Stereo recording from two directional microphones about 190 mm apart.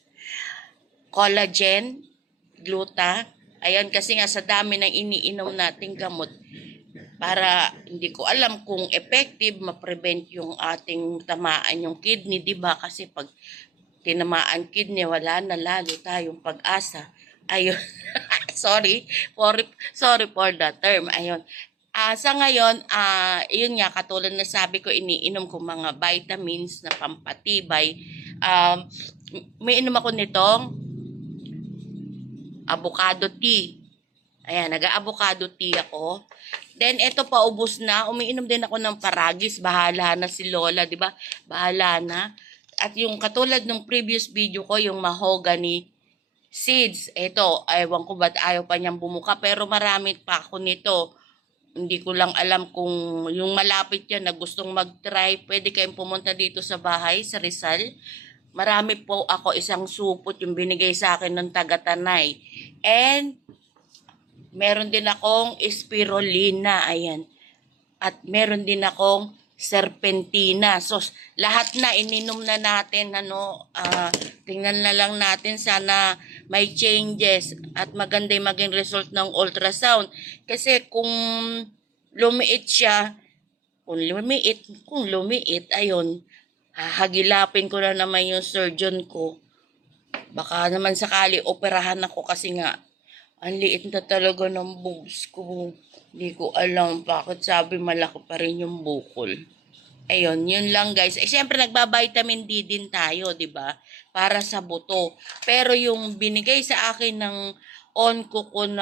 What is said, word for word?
collagen, gluta. Ayan, kasi nga sa dami ng iniinom nating gamot, para hindi ko alam kung effective ma-prevent yung ating tamaan yung kidney, di ba? Kasi pag tinamaan kidney, wala na lalo tayong pag-asa. Ayun. sorry, for, sorry for the term. Ayun. Uh, sa ngayon, uh, yun nga, katulad na sabi ko, iniinom ko mga vitamins na pampatibay. Um, may inom ako nitong avocado tea. Ayan, nag-avocado tea ako. Then, eto pa, ubos na. Umiinom din ako ng paragis. Bahala na si Lola, di ba? Bahala na. At yung katulad ng previous video ko, yung mahogany seeds. Eto, ewan ko ba't ayaw pa niyang bumuka. Pero marami pa ako nito. Hindi ko lang alam kung yung malapit yan na gustong mag-try. Pwede kayong pumunta dito sa bahay, sa Rizal. Marami po ako isang supot yung binigay sa akin ng taga-Tanay. And meron din akong spirulina. Ayan. At meron din akong serpentina. So, lahat na ininom na natin. Ano, uh, tingnan na lang natin. Sana may changes at maganda yung maging result ng ultrasound. Kasi kung lumiit siya, kung lumiit, kung lumiit, ayun, hahagilapin ko na naman yung surgeon ko. Baka naman sakali operahan ako kasi nga, ang liit na talaga ng boobs ko. Hindi ko alam bakit sabi malaki pa rin yung bukol. Ayun, yun lang guys. Eh, syempre nagba-vitamin D din tayo, di ba? Para sa buto. Pero yung binigay sa akin ng onco ko na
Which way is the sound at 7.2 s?
10° left (ahead or behind).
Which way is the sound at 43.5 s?
15° left (ahead or behind).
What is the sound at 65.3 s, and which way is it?
Speech, 15° left (ahead or behind).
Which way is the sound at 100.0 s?
15° left (ahead or behind).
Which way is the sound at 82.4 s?
15° left (ahead or behind).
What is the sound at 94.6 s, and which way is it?
Speech, 10° right (ahead or behind).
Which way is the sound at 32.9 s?
15° left (ahead or behind).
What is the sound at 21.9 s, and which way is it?
Speech, 15° left (ahead or behind).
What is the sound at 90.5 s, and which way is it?
A woman's voice, 15° left (ahead or behind).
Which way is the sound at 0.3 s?
15° left (ahead or behind).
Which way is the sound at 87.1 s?
15° left (ahead or behind).